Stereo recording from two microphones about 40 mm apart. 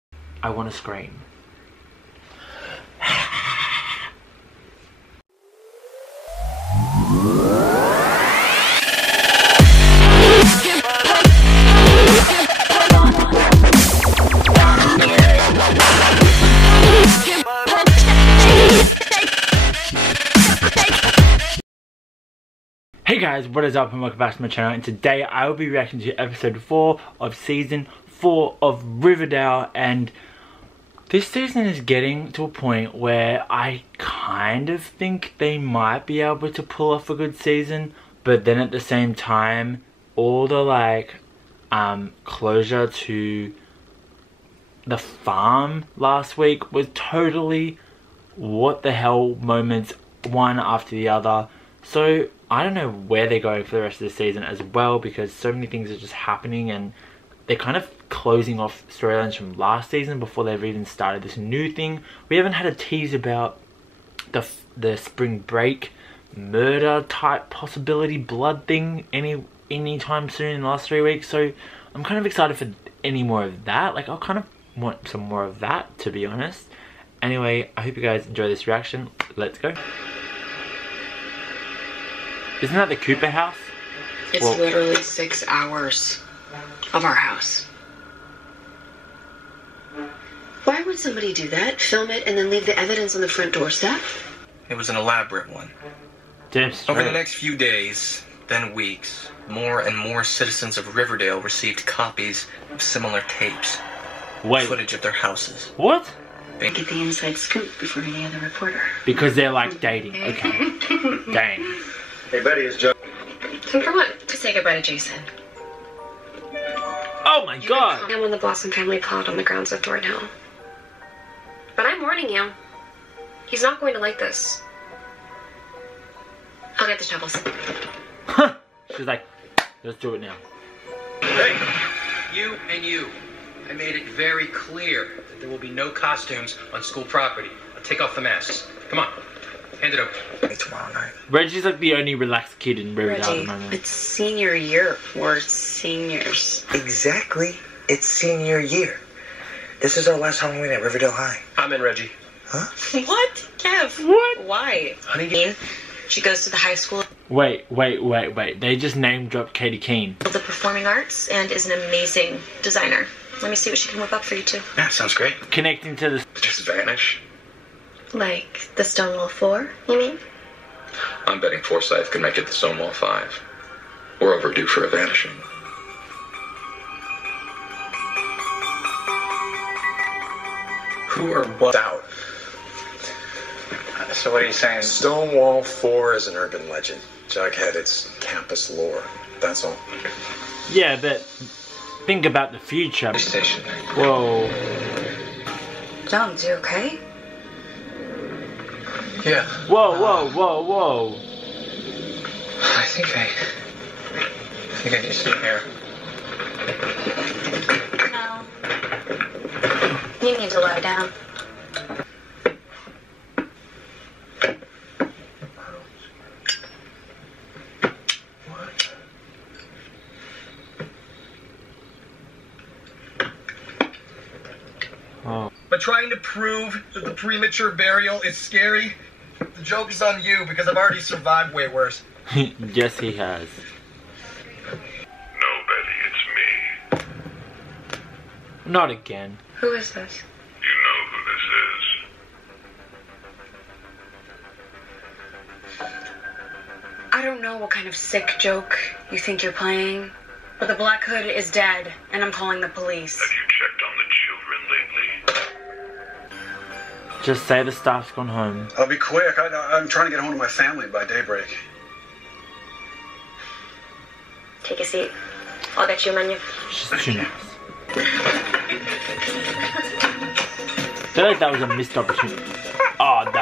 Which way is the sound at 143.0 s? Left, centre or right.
Left.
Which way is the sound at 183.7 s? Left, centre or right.
Left.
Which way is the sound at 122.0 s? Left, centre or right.
Left.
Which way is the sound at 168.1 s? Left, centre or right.
Left.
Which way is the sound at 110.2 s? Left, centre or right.
Centre.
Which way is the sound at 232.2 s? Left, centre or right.
Centre.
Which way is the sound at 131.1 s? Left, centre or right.
Left.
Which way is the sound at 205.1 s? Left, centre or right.
Left.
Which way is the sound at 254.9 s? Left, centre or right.
Centre.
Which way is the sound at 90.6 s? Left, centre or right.
Left.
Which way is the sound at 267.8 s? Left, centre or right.
Left.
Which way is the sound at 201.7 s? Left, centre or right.
Left.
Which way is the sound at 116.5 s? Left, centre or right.
Left.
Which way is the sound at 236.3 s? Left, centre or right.
Centre.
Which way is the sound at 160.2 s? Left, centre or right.
Left.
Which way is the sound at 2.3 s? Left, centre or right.
Centre.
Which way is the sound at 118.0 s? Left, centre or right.
Left.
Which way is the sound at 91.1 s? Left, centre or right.
Left.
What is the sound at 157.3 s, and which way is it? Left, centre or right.
Speech, centre.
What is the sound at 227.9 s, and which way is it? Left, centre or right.
Speech, left.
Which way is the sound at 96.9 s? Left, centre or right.
Left.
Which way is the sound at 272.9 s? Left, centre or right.
Centre.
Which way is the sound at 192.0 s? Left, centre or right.
Centre.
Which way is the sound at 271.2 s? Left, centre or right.
Centre.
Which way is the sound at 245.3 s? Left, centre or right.
Left.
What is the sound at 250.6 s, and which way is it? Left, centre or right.
A man's voice, left.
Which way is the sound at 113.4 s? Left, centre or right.
Left.